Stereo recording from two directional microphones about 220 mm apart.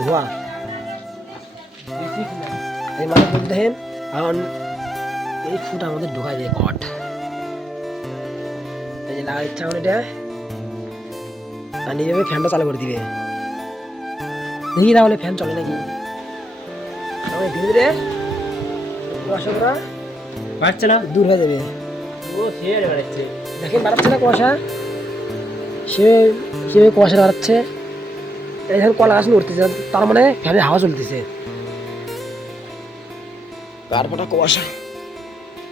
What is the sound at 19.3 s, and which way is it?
Speech, 5° left (ahead or behind).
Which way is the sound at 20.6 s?
55° left (ahead or behind).